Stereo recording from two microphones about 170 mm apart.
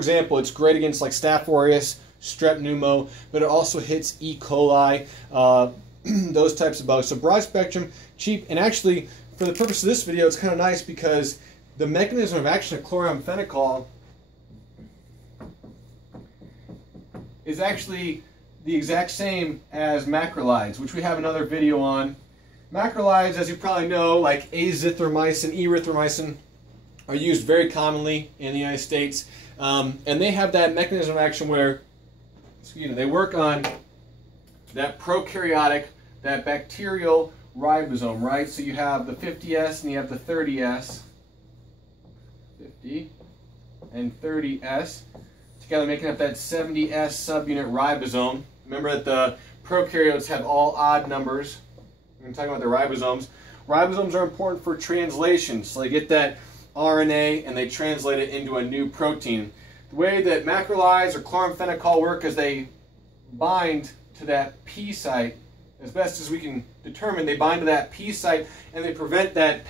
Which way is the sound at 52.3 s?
15° right (ahead or behind).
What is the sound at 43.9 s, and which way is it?
Speech, 5° right (ahead or behind).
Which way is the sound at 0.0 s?
40° right (ahead or behind).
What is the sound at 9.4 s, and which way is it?
Speech, 55° right (ahead or behind).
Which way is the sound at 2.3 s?
40° right (ahead or behind).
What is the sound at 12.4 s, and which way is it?
Speech, 10° right (ahead or behind).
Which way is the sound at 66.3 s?
15° right (ahead or behind).